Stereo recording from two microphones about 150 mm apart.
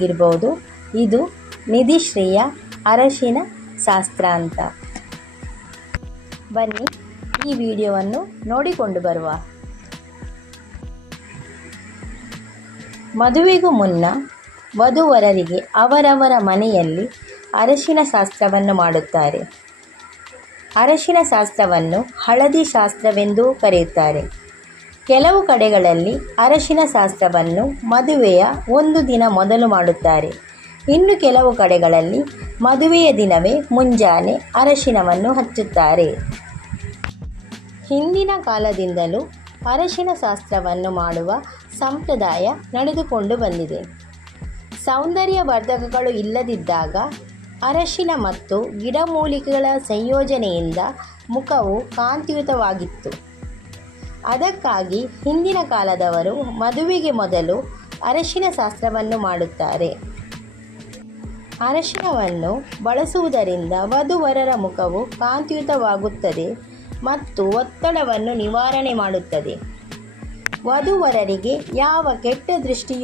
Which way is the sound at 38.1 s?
40° right (ahead or behind).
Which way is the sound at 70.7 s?
40° right (ahead or behind).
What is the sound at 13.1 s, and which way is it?
A woman's voice, 40° right (ahead or behind).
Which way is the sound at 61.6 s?
40° right (ahead or behind).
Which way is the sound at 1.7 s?
30° right (ahead or behind).